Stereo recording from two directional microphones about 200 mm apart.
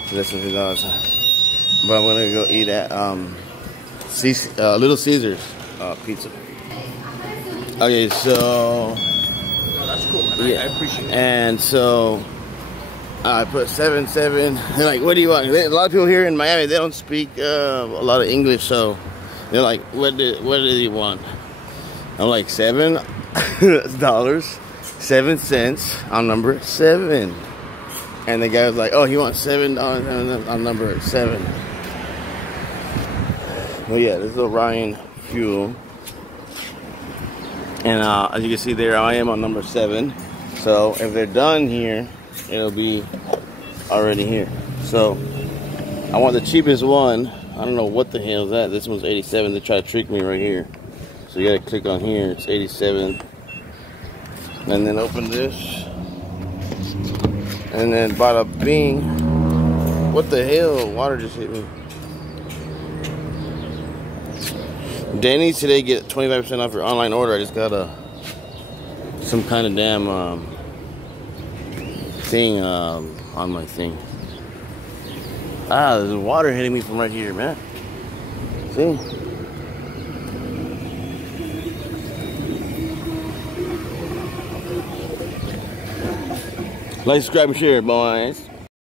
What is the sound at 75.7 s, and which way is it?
Speech, 15° left (ahead or behind).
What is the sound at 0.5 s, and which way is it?
Speech, 10° left (ahead or behind).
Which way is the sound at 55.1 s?
Centre (ahead or behind).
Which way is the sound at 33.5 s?
15° left (ahead or behind).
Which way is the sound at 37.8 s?
5° left (ahead or behind).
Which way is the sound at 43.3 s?
35° left (ahead or behind).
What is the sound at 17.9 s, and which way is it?
Speech, 10° left (ahead or behind).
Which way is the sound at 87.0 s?
25° left (ahead or behind).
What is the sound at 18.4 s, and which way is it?
Speech, 30° left (ahead or behind).